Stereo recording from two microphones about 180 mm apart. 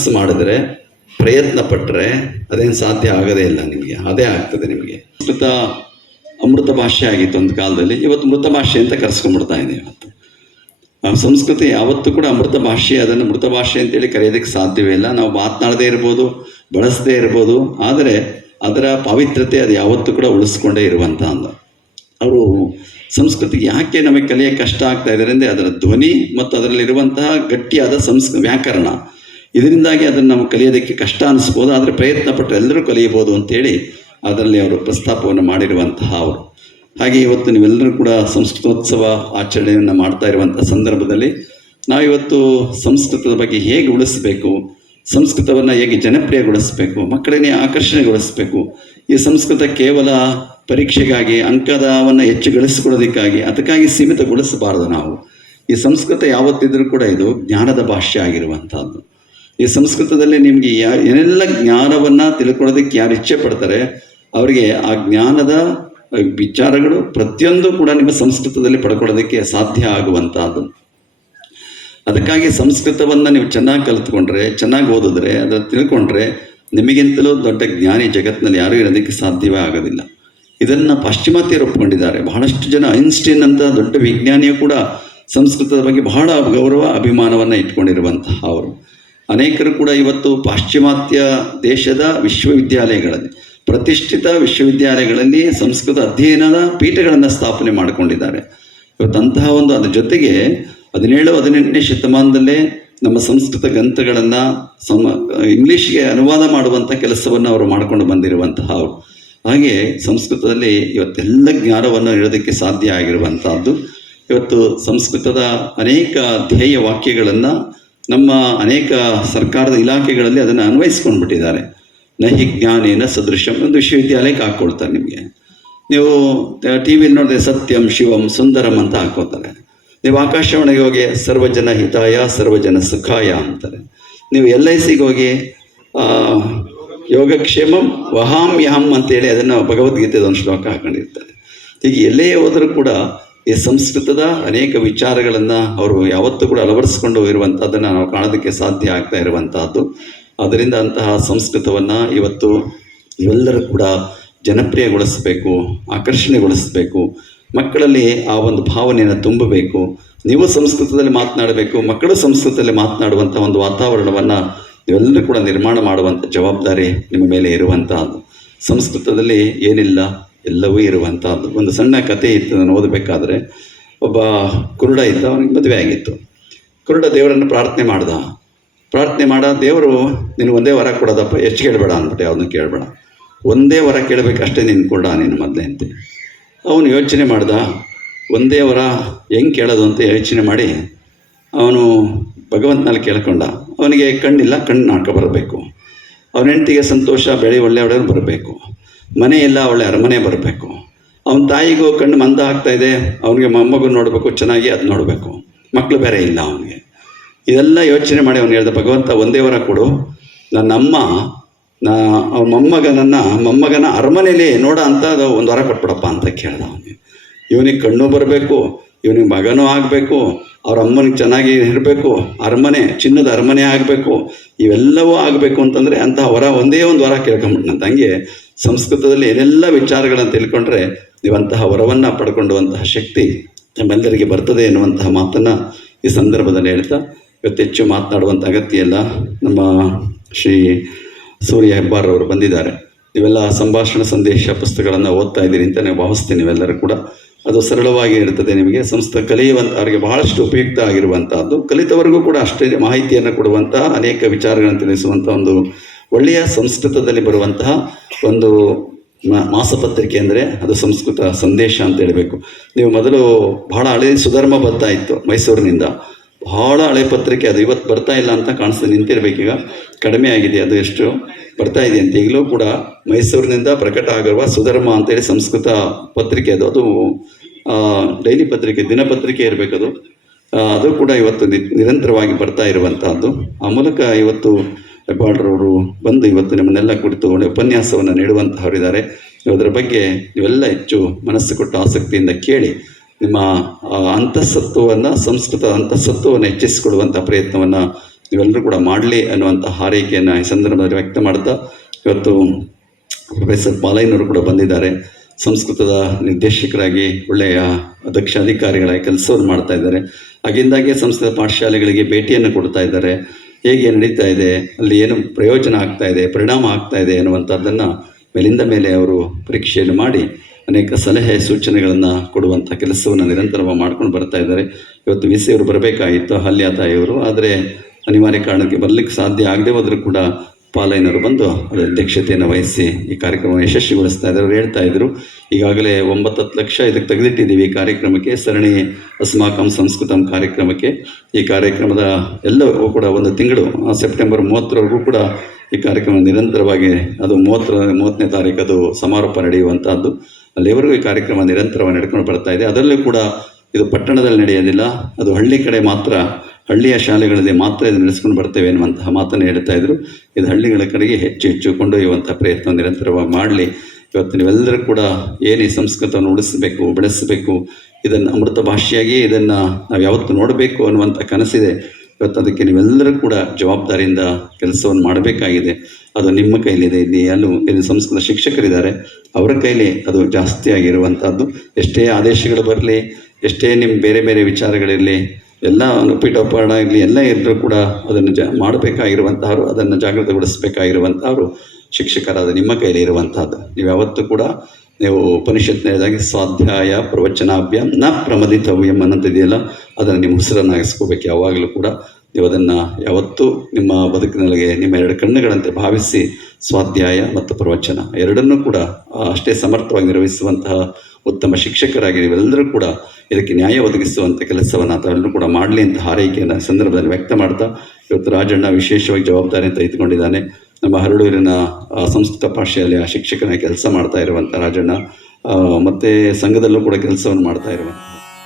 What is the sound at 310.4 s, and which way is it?
A man's voice, 90° left.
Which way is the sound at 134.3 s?
90° left.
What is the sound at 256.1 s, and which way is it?
Speech, 90° left.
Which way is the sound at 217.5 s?
90° left.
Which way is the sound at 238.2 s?
90° left.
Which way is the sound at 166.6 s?
90° left.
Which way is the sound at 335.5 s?
90° left.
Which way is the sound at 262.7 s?
90° left.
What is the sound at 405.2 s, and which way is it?
Speech, 90° left.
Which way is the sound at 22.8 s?
90° left.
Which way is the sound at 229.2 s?
90° left.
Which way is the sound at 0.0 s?
90° left.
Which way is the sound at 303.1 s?
90° left.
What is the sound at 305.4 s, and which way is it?
A man's voice, 90° left.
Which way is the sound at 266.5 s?
90° left.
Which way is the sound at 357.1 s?
90° left.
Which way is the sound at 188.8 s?
90° left.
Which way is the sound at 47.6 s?
90° left.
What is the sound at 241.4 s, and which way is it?
Speech, 90° left.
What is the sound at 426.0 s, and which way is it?
Speech, 90° left.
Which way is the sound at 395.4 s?
90° left.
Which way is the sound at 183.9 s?
90° left.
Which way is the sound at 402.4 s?
90° left.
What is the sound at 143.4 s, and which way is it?
A man's voice, 90° left.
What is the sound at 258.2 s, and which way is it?
Speech, 40° left (ahead or behind).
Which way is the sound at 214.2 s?
90° left.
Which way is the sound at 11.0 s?
90° left.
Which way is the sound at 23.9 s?
90° left.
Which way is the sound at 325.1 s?
90° left.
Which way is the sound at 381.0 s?
90° left.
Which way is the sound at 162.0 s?
90° left.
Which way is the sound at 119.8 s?
90° left.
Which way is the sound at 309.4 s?
90° left.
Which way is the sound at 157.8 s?
90° left.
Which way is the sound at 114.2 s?
90° left.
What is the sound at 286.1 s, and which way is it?
A man's voice, 90° left.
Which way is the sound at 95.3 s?
90° left.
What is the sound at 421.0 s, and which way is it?
Speech, 90° left.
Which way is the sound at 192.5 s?
90° left.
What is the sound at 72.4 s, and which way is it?
A man's voice, 90° left.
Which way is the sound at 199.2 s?
90° left.